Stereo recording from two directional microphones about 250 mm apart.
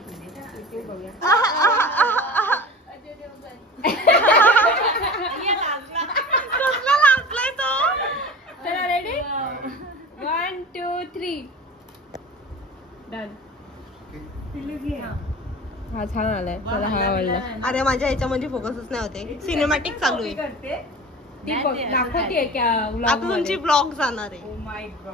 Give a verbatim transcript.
कसला लाजलाय तो. चला ready one two three done. हा छान आलाय मला हा आवडला. अरे माझ्या ह्याच्यामध्ये फोकसच नाही होते. सिनेमॅटिक चालू आहे ती दाखवते. आपणची ब्लॉग जाणार आहे.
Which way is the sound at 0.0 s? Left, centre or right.
Centre.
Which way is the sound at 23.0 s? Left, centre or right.
Centre.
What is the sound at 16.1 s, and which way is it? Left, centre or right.
Speech, left.